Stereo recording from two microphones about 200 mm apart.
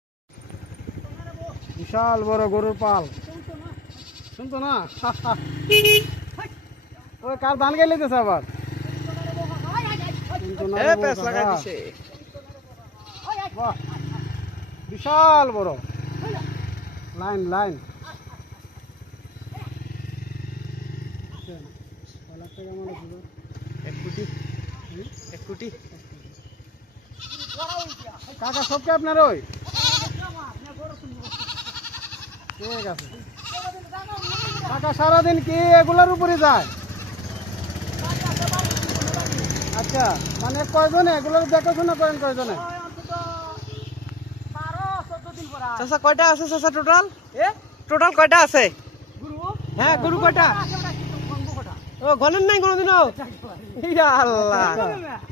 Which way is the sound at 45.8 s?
20° left (ahead or behind).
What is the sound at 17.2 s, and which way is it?
Speech, 25° left (ahead or behind).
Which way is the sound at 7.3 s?
35° left (ahead or behind).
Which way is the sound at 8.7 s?
50° left (ahead or behind).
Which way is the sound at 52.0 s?
25° left (ahead or behind).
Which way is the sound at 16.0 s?
45° left (ahead or behind).